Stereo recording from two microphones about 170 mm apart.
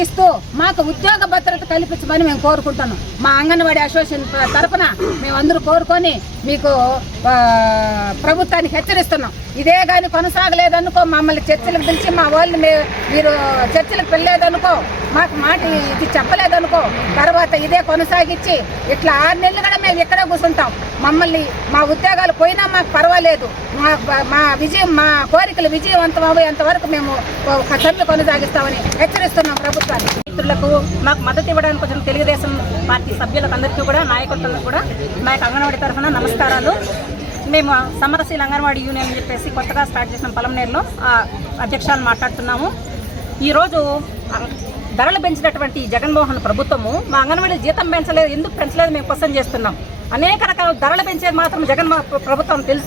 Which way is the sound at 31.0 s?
15° left (ahead or behind).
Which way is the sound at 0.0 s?
20° left (ahead or behind).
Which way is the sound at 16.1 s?
15° left (ahead or behind).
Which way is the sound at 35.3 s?
15° left (ahead or behind).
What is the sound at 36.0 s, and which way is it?
Speech, 15° left (ahead or behind).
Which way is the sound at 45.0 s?
15° left (ahead or behind).